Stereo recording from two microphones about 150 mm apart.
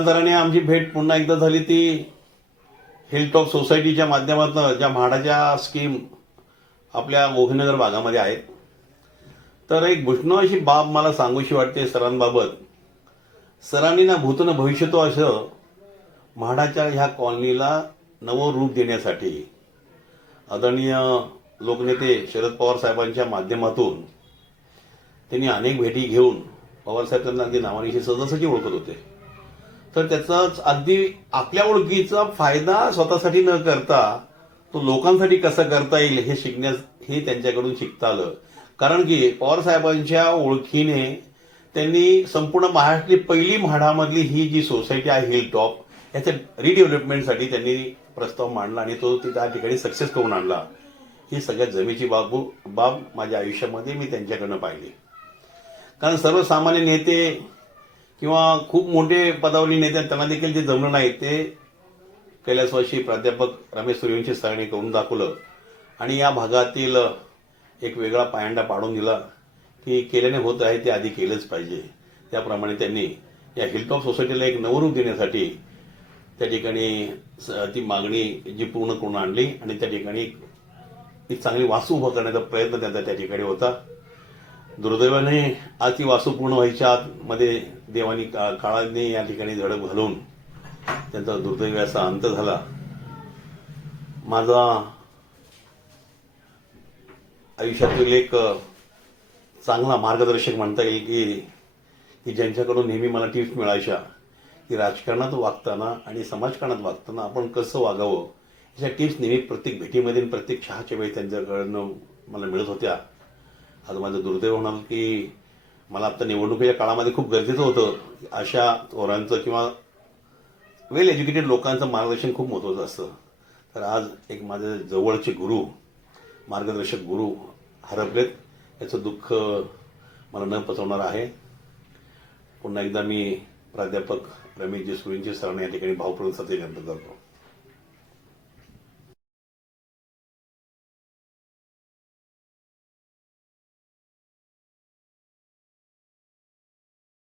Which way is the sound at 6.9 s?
25° right (ahead or behind).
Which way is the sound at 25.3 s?
20° right (ahead or behind).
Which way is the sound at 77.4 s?
30° right (ahead or behind).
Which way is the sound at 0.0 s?
25° right (ahead or behind).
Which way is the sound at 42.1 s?
25° right (ahead or behind).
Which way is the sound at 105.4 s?
20° right (ahead or behind).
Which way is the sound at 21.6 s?
25° right (ahead or behind).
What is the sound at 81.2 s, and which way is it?
Speech, 25° right (ahead or behind).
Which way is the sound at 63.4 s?
25° right (ahead or behind).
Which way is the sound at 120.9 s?
20° right (ahead or behind).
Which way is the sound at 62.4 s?
25° right (ahead or behind).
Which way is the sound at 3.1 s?
30° right (ahead or behind).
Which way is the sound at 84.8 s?
25° right (ahead or behind).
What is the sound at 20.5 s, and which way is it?
A man's voice, 25° right (ahead or behind).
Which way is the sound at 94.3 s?
20° right (ahead or behind).